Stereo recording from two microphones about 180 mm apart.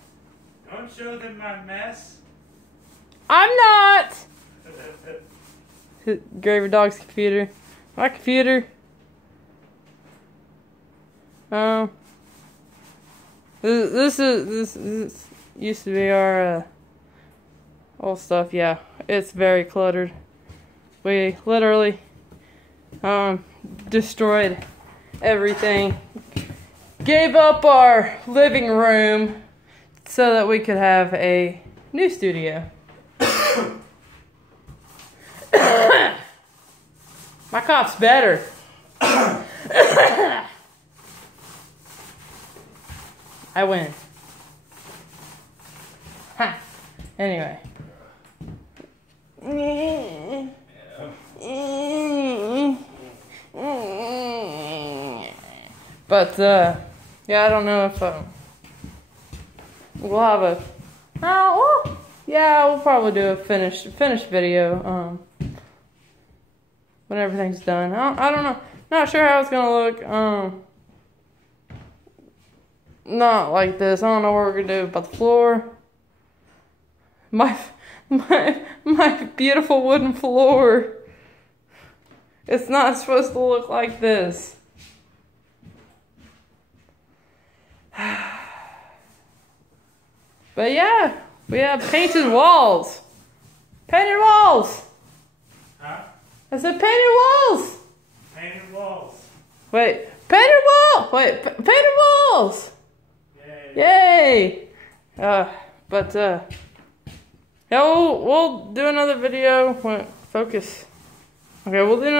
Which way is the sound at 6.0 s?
5° left (ahead or behind).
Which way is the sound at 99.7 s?
15° left (ahead or behind).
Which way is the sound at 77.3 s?
5° right (ahead or behind).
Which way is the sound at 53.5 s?
10° right (ahead or behind).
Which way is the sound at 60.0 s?
10° right (ahead or behind).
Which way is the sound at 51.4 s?
15° left (ahead or behind).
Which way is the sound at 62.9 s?
25° right (ahead or behind).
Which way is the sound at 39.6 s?
5° left (ahead or behind).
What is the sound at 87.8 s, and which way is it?
Gasp, centre (ahead or behind).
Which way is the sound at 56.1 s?
30° right (ahead or behind).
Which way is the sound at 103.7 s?
25° left (ahead or behind).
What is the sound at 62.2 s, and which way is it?
Speech, 10° right (ahead or behind).